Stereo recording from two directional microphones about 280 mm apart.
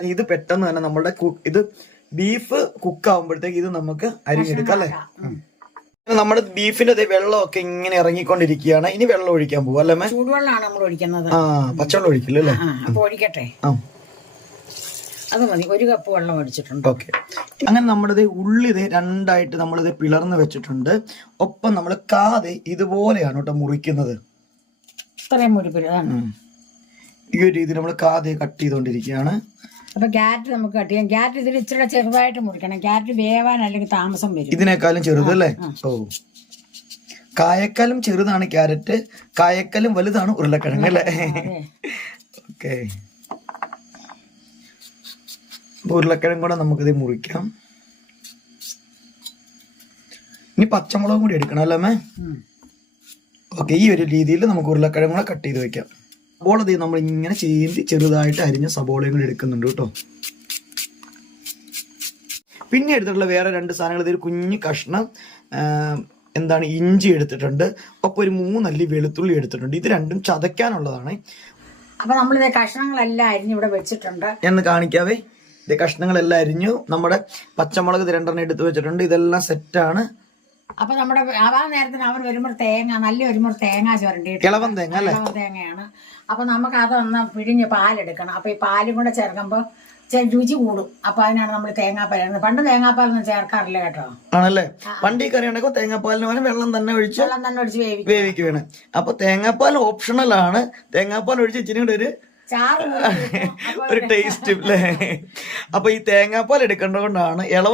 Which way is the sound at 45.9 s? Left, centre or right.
Centre.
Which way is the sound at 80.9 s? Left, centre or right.
Left.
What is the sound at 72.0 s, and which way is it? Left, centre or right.
Speech, centre.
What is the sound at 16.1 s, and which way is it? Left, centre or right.
Speech, left.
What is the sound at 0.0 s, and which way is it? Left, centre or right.
Speech, centre.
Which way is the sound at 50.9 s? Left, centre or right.
Centre.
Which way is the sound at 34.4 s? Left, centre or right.
Centre.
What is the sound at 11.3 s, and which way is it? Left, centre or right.
Speech, centre.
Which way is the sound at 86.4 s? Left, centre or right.
Centre.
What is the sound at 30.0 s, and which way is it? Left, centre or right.
Speech, left.